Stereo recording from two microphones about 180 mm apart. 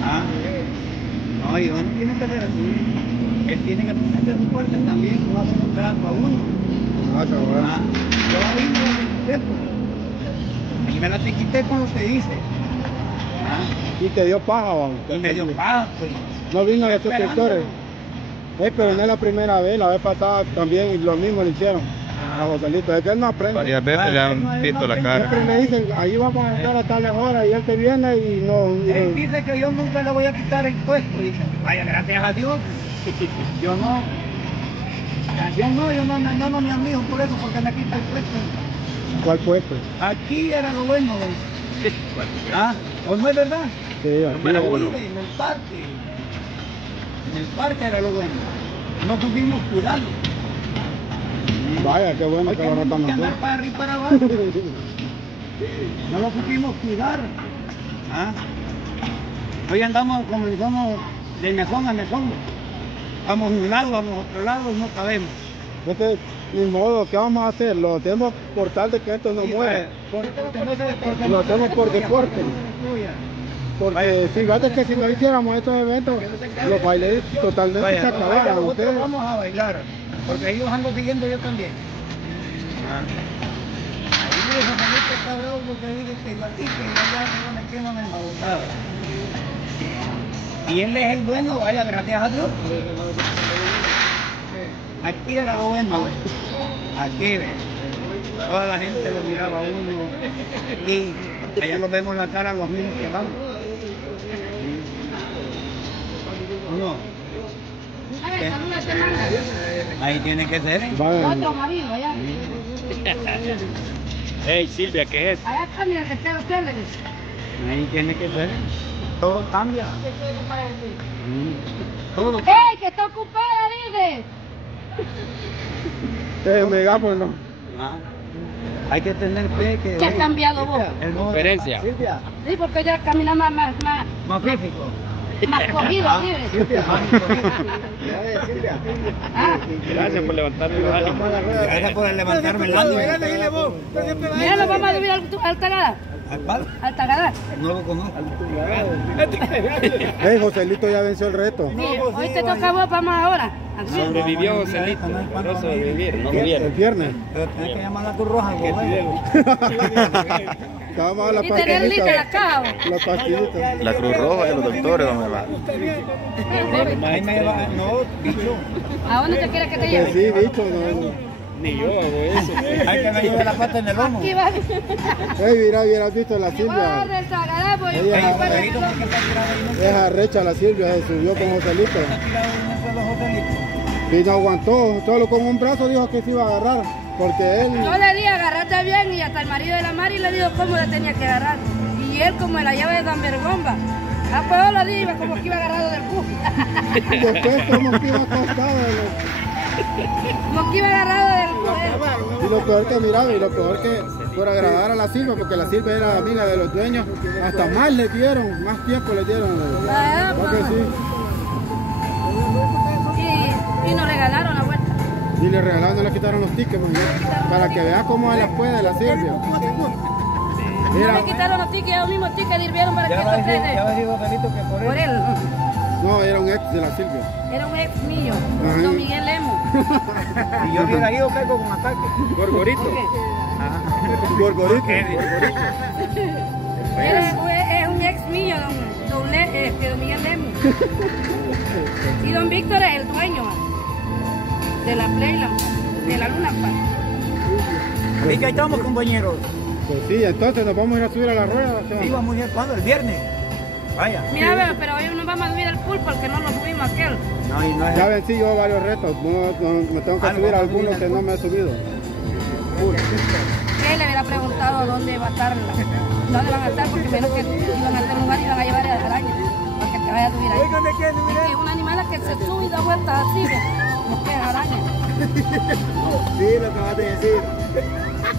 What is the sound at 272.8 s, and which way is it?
Speech, 25° right (ahead or behind).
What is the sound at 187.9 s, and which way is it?
Speech, 5° left (ahead or behind).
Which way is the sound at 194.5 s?
10° left (ahead or behind).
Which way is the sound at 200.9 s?
10° left (ahead or behind).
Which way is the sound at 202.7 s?
50° right (ahead or behind).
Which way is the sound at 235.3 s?
70° left (ahead or behind).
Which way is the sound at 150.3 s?
45° right (ahead or behind).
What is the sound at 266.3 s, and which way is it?
Speech, 10° right (ahead or behind).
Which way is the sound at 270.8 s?
80° left.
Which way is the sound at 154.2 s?
60° left (ahead or behind).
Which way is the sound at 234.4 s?
45° right (ahead or behind).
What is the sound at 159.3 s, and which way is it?
Speech, 45° right (ahead or behind).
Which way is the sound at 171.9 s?
70° left (ahead or behind).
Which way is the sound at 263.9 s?
15° right (ahead or behind).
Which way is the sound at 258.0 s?
55° right (ahead or behind).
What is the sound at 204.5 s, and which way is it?
Speech, 65° right (ahead or behind).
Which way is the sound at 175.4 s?
50° right (ahead or behind).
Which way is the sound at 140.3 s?
45° left (ahead or behind).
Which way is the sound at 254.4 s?
10° right (ahead or behind).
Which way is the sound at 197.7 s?
15° left (ahead or behind).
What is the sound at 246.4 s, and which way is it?
Speech, 20° right (ahead or behind).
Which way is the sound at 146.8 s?
10° left (ahead or behind).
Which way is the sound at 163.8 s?
15° left (ahead or behind).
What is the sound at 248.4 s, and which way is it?
Speech, 15° left (ahead or behind).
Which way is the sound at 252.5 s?
15° left (ahead or behind).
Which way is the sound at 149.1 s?
70° left (ahead or behind).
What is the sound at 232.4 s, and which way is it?
Speech, 65° left (ahead or behind).